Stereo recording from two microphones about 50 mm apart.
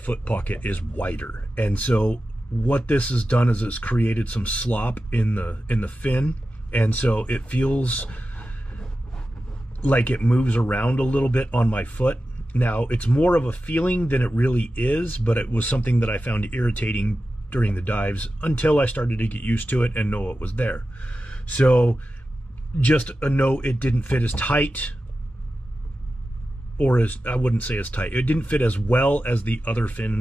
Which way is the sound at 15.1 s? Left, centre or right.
Left.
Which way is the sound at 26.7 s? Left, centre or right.
Left.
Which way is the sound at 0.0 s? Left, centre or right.
Left.